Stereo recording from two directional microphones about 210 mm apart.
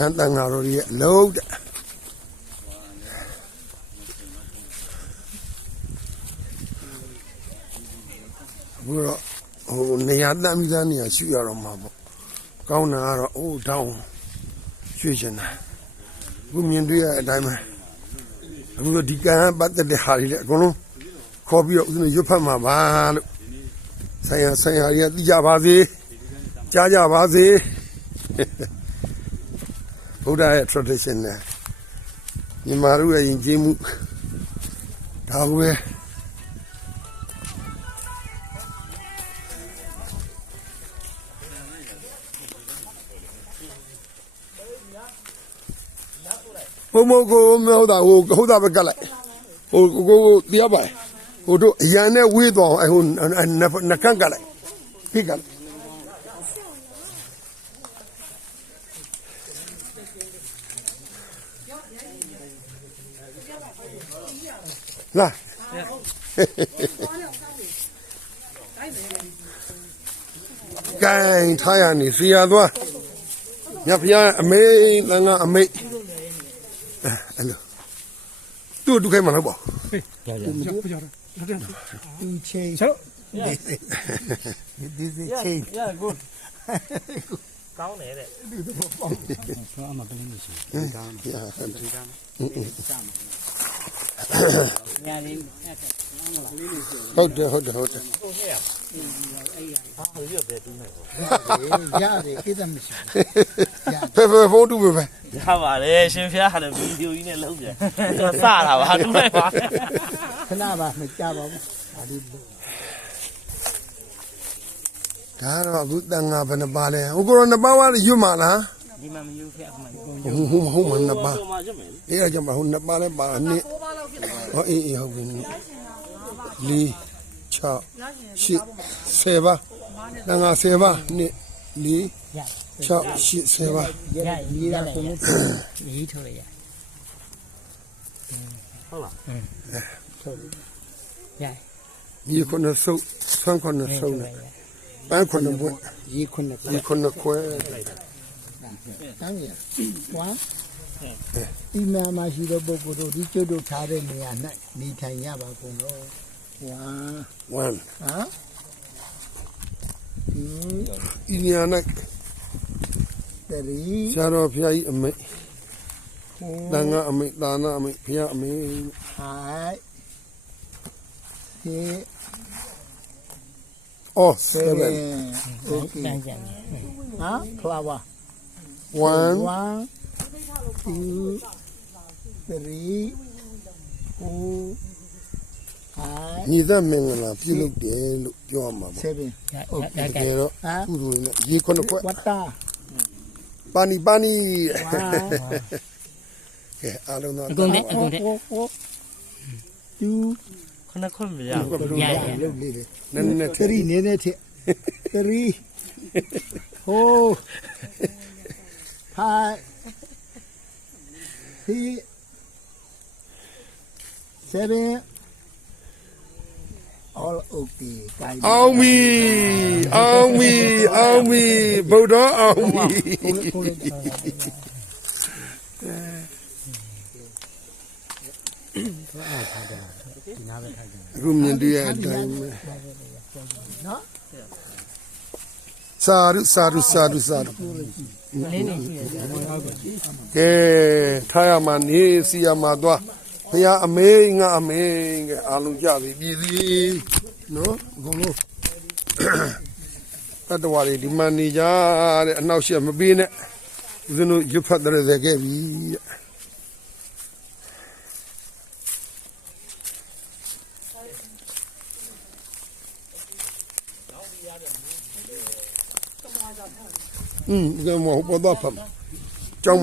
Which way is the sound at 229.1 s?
20° right (ahead or behind).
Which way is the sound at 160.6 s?
30° left (ahead or behind).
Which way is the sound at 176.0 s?
35° left (ahead or behind).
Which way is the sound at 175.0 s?
15° right (ahead or behind).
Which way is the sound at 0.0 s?
20° left (ahead or behind).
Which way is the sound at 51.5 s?
20° left (ahead or behind).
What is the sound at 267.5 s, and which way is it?
Speech, 30° right (ahead or behind).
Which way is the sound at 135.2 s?
15° right (ahead or behind).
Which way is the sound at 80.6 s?
50° left (ahead or behind).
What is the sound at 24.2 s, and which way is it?
A man's voice, 15° left (ahead or behind).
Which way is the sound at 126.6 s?
30° right (ahead or behind).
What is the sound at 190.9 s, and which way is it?
Speech, 25° left (ahead or behind).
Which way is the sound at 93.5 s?
10° left (ahead or behind).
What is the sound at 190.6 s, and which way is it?
Speech, centre (ahead or behind).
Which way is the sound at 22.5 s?
5° left (ahead or behind).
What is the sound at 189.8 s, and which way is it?
Speech, 45° left (ahead or behind).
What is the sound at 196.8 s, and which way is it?
Speech, centre (ahead or behind).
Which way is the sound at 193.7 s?
15° left (ahead or behind).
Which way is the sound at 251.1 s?
Centre (ahead or behind).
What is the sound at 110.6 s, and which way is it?
Speech, 10° left (ahead or behind).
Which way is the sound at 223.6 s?
Centre (ahead or behind).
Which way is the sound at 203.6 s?
35° left (ahead or behind).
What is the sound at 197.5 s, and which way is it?
Speech, 40° left (ahead or behind).